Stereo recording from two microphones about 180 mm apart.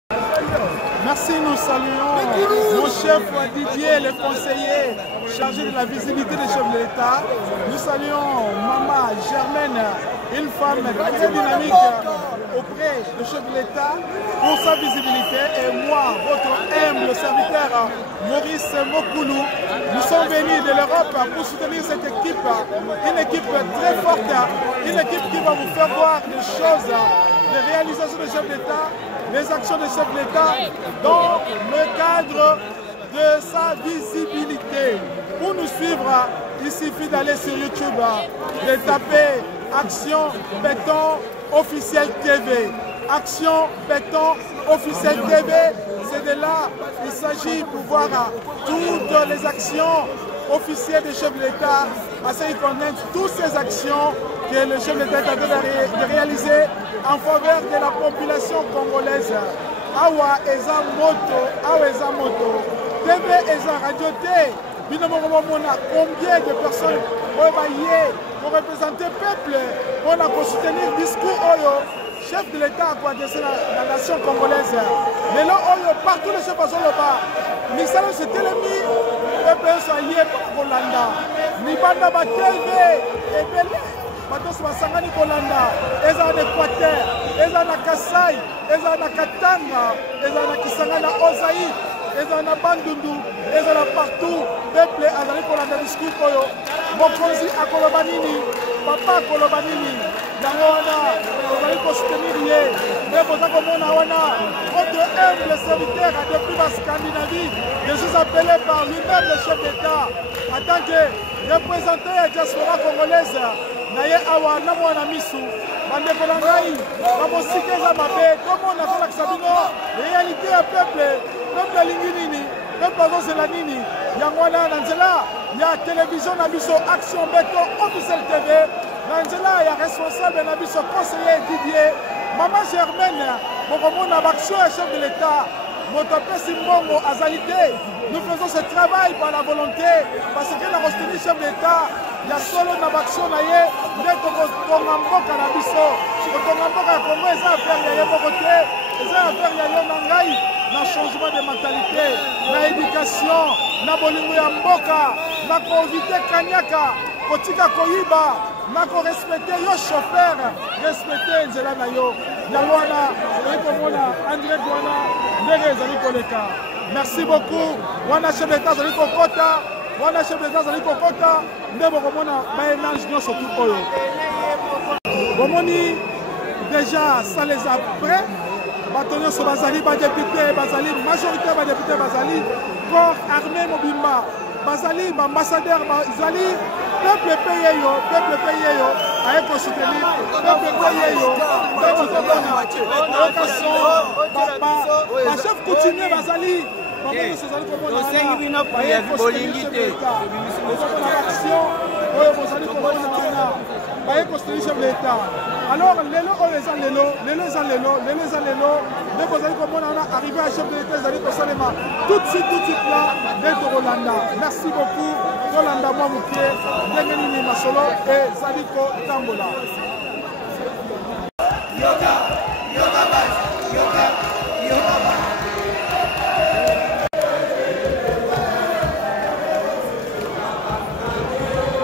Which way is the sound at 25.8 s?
30° left (ahead or behind).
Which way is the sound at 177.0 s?
30° left (ahead or behind).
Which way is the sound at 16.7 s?
30° left (ahead or behind).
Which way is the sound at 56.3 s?
30° left (ahead or behind).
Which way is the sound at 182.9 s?
35° left (ahead or behind).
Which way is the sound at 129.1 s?
25° left (ahead or behind).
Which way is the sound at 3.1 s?
30° left (ahead or behind).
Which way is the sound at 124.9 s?
25° left (ahead or behind).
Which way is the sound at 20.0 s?
25° left (ahead or behind).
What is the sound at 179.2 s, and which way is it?
Speech, 30° left (ahead or behind).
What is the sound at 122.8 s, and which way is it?
Speech, 30° left (ahead or behind).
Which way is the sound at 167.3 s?
25° left (ahead or behind).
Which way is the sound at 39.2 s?
30° left (ahead or behind).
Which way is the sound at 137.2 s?
25° left (ahead or behind).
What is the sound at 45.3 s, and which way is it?
Speech, 30° left (ahead or behind).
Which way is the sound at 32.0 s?
30° left (ahead or behind).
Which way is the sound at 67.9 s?
30° left (ahead or behind).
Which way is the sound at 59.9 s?
30° left (ahead or behind).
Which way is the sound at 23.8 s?
30° left (ahead or behind).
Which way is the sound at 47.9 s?
30° left (ahead or behind).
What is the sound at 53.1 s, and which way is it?
Speech, 30° left (ahead or behind).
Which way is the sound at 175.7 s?
10° left (ahead or behind).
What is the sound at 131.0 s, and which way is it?
Speech, 25° left (ahead or behind).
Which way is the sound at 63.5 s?
30° left (ahead or behind).